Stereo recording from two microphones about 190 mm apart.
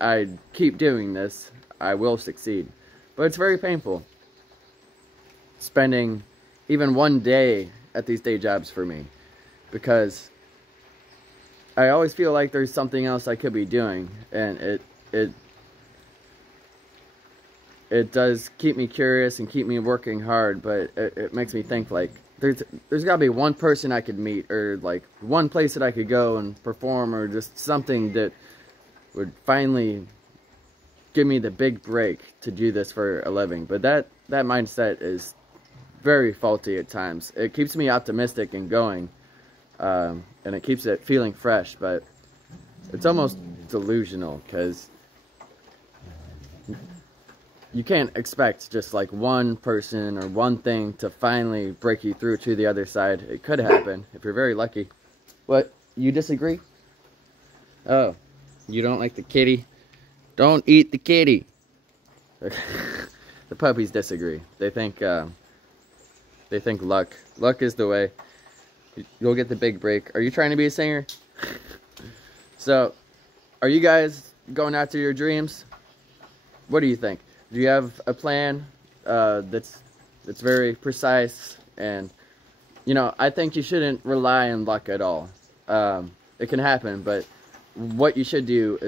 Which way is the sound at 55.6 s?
20° right (ahead or behind).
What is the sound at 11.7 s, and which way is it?
Speech, 10° right (ahead or behind).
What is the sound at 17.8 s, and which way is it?
Speech, 10° right (ahead or behind).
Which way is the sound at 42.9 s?
15° right (ahead or behind).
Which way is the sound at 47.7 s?
15° right (ahead or behind).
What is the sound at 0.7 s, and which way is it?
Speech, 10° right (ahead or behind).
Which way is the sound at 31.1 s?
10° right (ahead or behind).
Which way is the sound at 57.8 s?
30° right (ahead or behind).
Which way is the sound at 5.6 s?
10° right (ahead or behind).